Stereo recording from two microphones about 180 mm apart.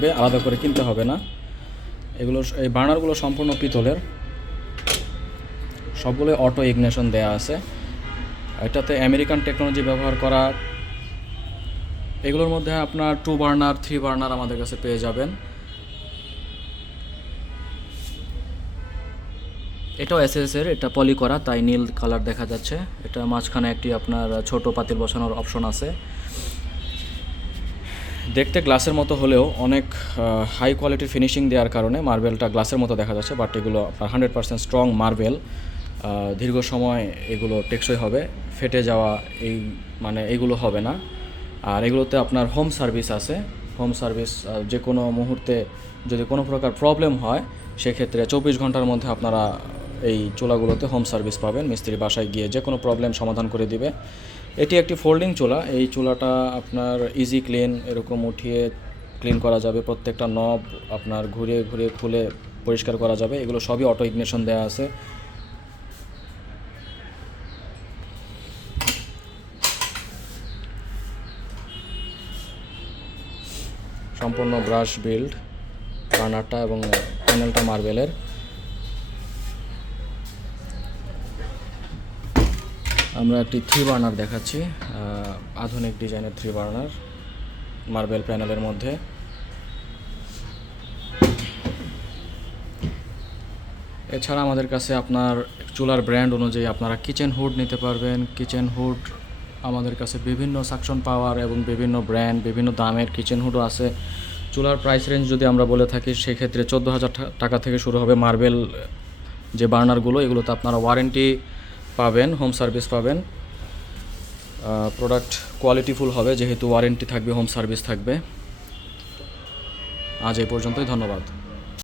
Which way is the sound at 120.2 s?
Centre (ahead or behind).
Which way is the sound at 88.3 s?
Centre (ahead or behind).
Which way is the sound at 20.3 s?
Centre (ahead or behind).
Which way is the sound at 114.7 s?
5° left (ahead or behind).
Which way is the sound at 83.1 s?
30° right (ahead or behind).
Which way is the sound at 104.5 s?
30° left (ahead or behind).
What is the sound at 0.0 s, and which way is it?
A man's voice, 5° left (ahead or behind).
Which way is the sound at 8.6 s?
Centre (ahead or behind).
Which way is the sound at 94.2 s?
5° left (ahead or behind).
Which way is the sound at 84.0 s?
5° right (ahead or behind).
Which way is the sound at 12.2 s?
Centre (ahead or behind).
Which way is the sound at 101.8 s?
10° left (ahead or behind).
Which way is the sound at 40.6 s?
5° right (ahead or behind).